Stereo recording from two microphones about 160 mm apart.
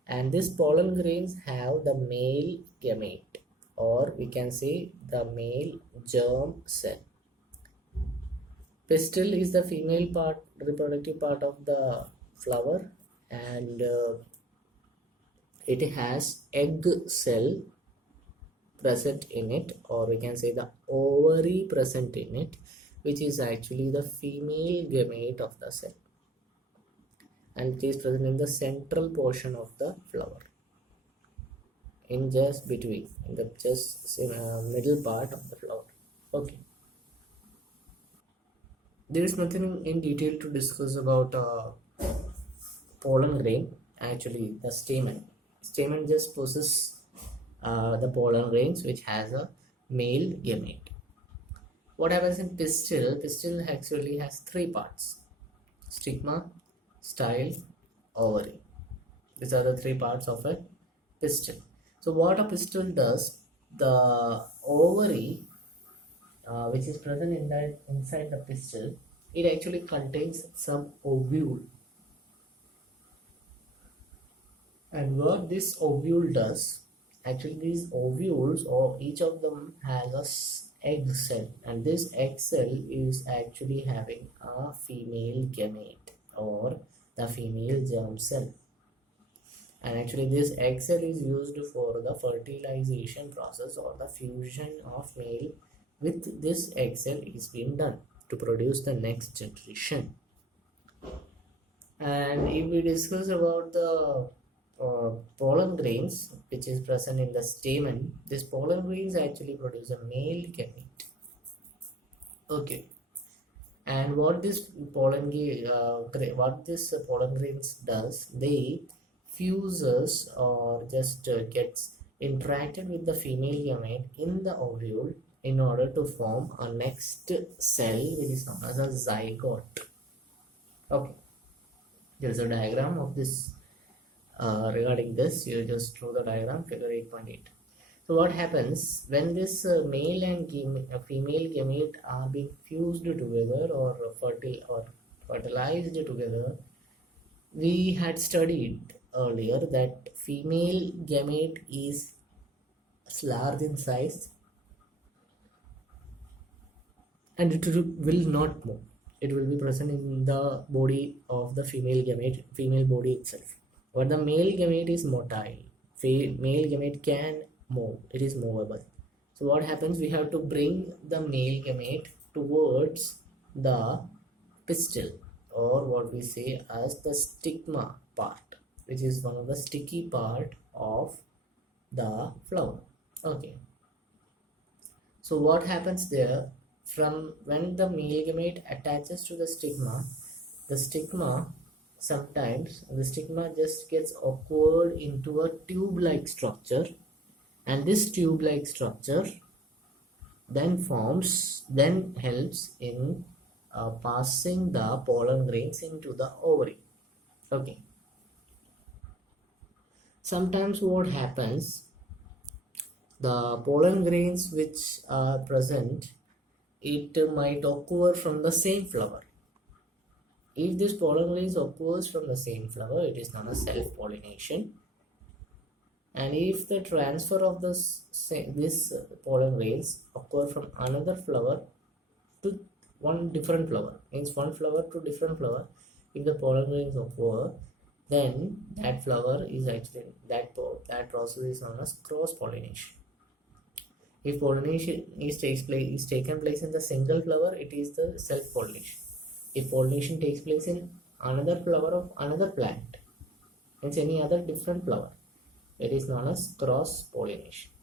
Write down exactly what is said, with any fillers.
and these pollen grains have the male gamete, or we can say the male germ cell. Pistil is the female part, reproductive part of the flower, and uh, it has egg cell present in it, or we can say the ovary present in it, which is actually the female gamete of the cell, and it is present in the central portion of the flower, in just between, in the just uh, middle part of the flower. Okay, there is nothing in detail to discuss about uh, pollen grain. Actually, the stamen stamen just possesses uh, the pollen grains, which has a male gamete. What happens in pistil? Pistil actually has three parts: stigma, style, ovary. These are the three parts of a pistil. So what a pistil does, the ovary uh, which is present in that inside the pistil, it actually contains some ovule, and what this ovule does, actually these ovules, or each of them has a egg cell, and this egg cell is actually having a female gamete, or the female germ cell, and actually this egg cell is used for the fertilization process, or the fusion of male with this egg cell is being done to produce the next generation. And if we discuss about the uh, pollen grains which is present in the stamen, this pollen grains actually produce a male gamete. Okay, and what this pollen uh, what this pollen grains does, they fuses or just uh, gets interacted with the female gamete in the ovule in order to form a next cell, which is known as a zygote. Okay, there is a diagram of this uh, regarding this. You just draw the diagram, figure eight point eight. So what happens when this uh, male and game, uh, female gamete are being fused together, or fertil or fertilized together? We had studied earlier that female gamete is large in size, and it will not move. It will be present in the body of the female gamete, female body itself. But the male gamete is motile. Male gamete can move. It is movable. So what happens? We have to bring the male gamete towards the pistil, or what we say as the stigma part, which is one of the sticky part of the flower. Okay. So what happens there? From when the male gamete attaches to the stigma, the stigma sometimes the stigma just gets awkward into a tube-like structure, and this tube-like structure then forms, then helps in uh, passing the pollen grains into the ovary. Okay. Sometimes what happens, the pollen grains which are present, it might occur from the same flower. If this pollen grains occurs from the same flower, it is known as self-pollination. And if the transfer of this, this pollen grains occur from another flower to one different flower, means one flower to different flower, if the pollen grains occur, then that flower is actually, that, that process is known as cross-pollination. If pollination is takes place is taken place in the single flower, it is the self-pollination. If pollination takes place in another flower of another plant, means any other different flower, it is known as cross-pollination.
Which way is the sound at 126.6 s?
55° right (ahead or behind).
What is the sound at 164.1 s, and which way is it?
Speech, 60° right (ahead or behind).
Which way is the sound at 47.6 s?
60° right (ahead or behind).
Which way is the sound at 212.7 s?
45° right (ahead or behind).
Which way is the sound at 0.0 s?
70° right (ahead or behind).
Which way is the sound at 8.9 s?
70° right (ahead or behind).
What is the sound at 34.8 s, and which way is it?
Speech, 65° right (ahead or behind).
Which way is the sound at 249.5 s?
50° right (ahead or behind).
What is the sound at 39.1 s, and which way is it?
Speech, 65° right (ahead or behind).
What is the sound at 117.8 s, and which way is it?
Speech, 65° right (ahead or behind).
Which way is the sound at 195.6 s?
60° right (ahead or behind).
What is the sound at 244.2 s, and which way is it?
Speech, 55° right (ahead or behind).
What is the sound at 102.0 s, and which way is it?
Speech, 65° right (ahead or behind).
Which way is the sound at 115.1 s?
70° right (ahead or behind).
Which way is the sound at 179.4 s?
65° right (ahead or behind).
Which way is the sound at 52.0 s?
70° right (ahead or behind).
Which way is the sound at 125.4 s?
70° right (ahead or behind).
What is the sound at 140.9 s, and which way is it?
Speech, 70° right (ahead or behind).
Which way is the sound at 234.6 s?
50° right (ahead or behind).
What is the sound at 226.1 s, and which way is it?
Speech, 50° right (ahead or behind).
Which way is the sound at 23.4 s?
70° right (ahead or behind).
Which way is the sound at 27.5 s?
65° right (ahead or behind).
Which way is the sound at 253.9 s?
40° right (ahead or behind).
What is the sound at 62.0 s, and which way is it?
Speech, 70° right (ahead or behind).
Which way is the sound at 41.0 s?
70° right (ahead or behind).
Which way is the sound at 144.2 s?
65° right (ahead or behind).